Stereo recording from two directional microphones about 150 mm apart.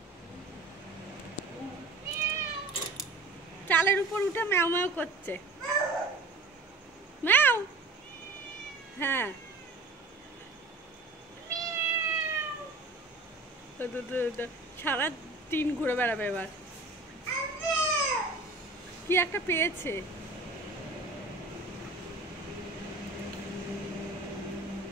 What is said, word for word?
চালের উপর উঠে ম্যাও ম্যাও করছে। ম্যাও, হ্যাঁ সারা দিন ঘুরে বেড়াবে। এবার কি একটা পেয়েছে।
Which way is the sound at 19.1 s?
15° left (ahead or behind).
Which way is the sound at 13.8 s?
15° left (ahead or behind).